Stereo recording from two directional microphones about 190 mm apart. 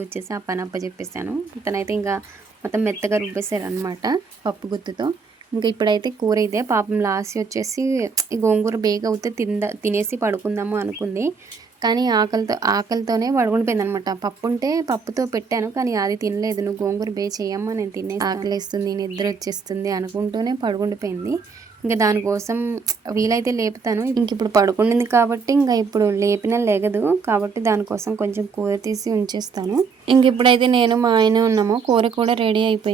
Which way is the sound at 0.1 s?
15° right (ahead or behind).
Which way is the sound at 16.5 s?
15° right (ahead or behind).